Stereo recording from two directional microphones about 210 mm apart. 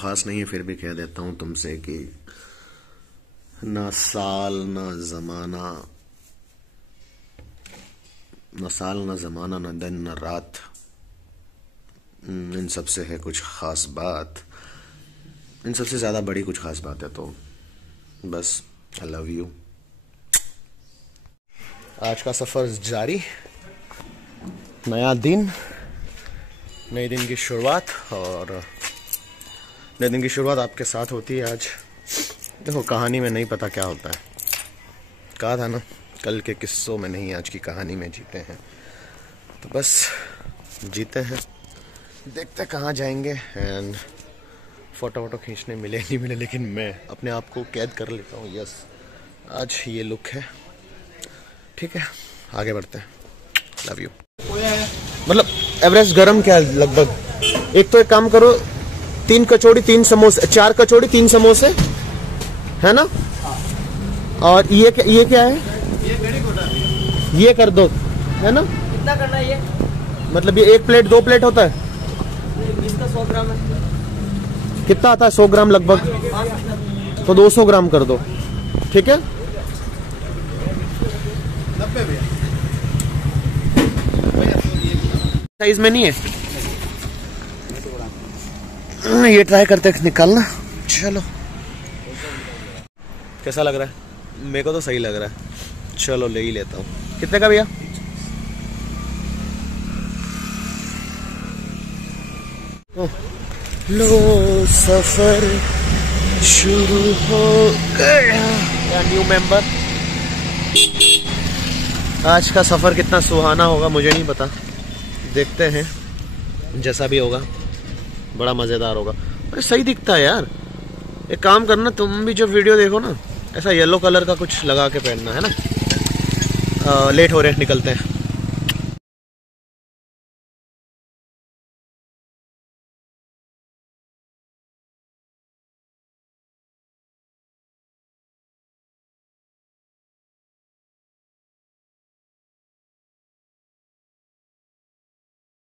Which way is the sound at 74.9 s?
25° left (ahead or behind).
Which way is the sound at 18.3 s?
Centre (ahead or behind).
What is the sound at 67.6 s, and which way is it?
Speech, 40° left (ahead or behind).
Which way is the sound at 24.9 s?
15° right (ahead or behind).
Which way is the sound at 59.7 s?
10° left (ahead or behind).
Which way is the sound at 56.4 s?
15° left (ahead or behind).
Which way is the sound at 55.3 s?
10° right (ahead or behind).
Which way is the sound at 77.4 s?
20° left (ahead or behind).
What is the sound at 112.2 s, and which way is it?
Speech, 20° right (ahead or behind).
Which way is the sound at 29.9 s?
Centre (ahead or behind).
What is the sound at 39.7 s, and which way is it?
Speech, 5° right (ahead or behind).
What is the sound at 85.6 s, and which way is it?
Speech, 5° right (ahead or behind).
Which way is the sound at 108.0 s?
5° left (ahead or behind).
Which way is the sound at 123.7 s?
Centre (ahead or behind).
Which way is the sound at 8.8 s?
5° right (ahead or behind).